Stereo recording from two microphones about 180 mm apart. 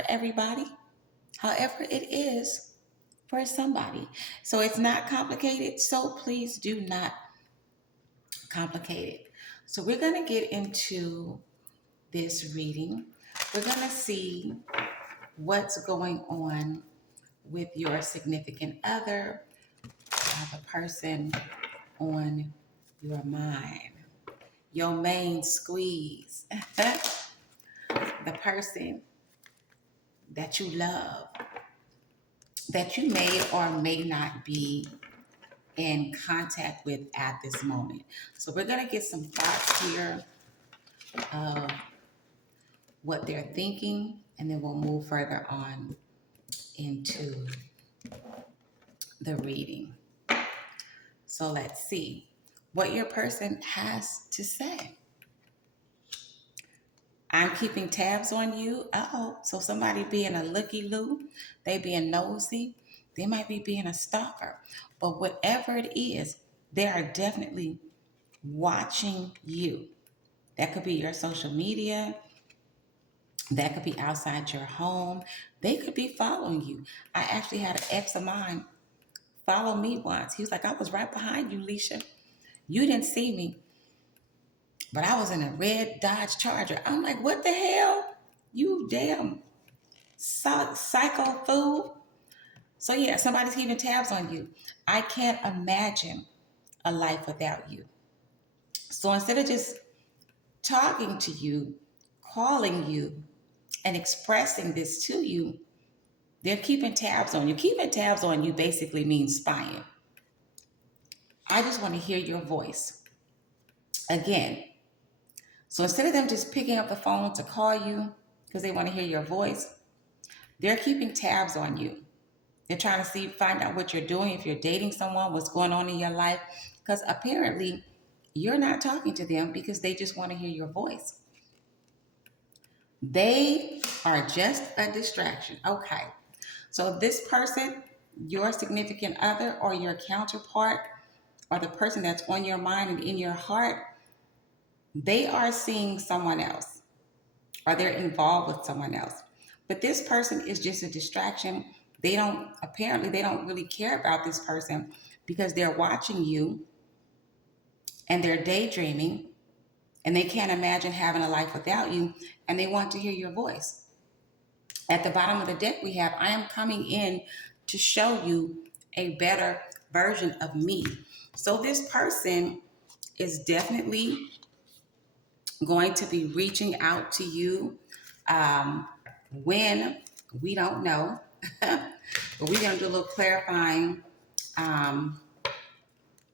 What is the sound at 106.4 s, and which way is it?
A woman's voice, 40° right (ahead or behind).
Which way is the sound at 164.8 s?
40° right (ahead or behind).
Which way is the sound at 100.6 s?
40° right (ahead or behind).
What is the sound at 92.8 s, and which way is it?
A woman's voice, 40° right (ahead or behind).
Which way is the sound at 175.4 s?
60° right (ahead or behind).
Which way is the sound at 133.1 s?
40° right (ahead or behind).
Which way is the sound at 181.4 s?
50° right (ahead or behind).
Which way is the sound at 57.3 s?
45° right (ahead or behind).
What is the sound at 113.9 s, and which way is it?
A woman's voice, 40° right (ahead or behind).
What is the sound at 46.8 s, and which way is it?
A woman's voice, 50° right (ahead or behind).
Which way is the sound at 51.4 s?
45° right (ahead or behind).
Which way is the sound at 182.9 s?
50° right (ahead or behind).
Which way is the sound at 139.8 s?
35° right (ahead or behind).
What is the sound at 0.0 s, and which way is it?
A woman's voice, 45° right (ahead or behind).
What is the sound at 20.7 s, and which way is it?
A woman's voice, 45° right (ahead or behind).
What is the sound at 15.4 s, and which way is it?
A woman's voice, 45° right (ahead or behind).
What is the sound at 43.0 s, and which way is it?
Speech, 45° right (ahead or behind).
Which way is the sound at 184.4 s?
50° right (ahead or behind).